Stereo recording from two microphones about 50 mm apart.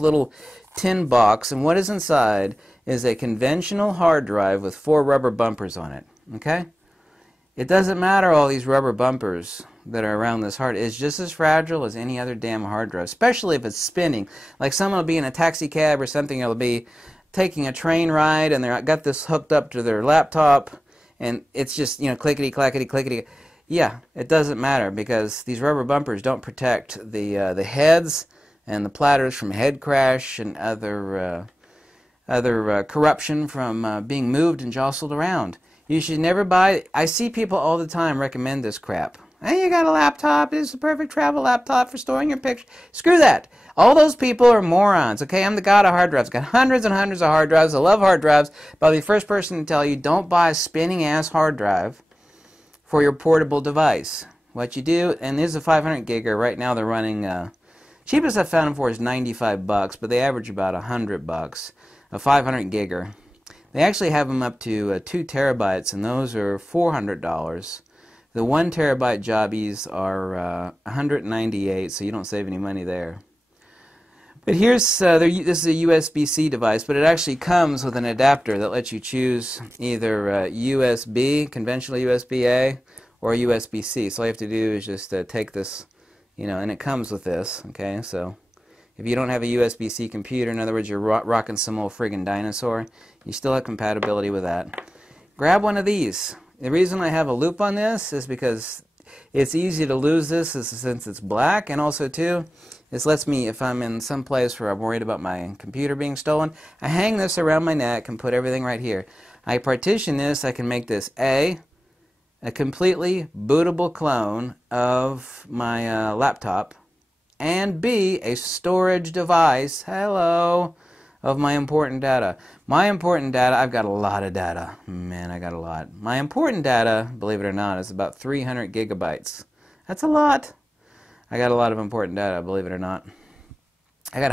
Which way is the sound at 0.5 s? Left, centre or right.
Centre.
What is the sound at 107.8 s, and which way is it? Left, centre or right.
Speech, centre.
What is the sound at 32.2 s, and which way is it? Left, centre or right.
Speech, centre.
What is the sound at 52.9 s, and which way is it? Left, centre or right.
Speech, centre.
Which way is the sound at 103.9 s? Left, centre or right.
Centre.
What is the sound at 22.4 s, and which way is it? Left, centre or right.
Speech, centre.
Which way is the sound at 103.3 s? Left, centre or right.
Right.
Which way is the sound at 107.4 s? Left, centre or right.
Right.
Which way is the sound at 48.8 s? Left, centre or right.
Right.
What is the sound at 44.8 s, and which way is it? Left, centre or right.
Speech, centre.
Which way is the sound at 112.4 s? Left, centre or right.
Centre.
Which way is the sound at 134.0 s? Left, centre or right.
Centre.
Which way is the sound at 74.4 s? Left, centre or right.
Centre.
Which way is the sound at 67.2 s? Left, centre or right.
Centre.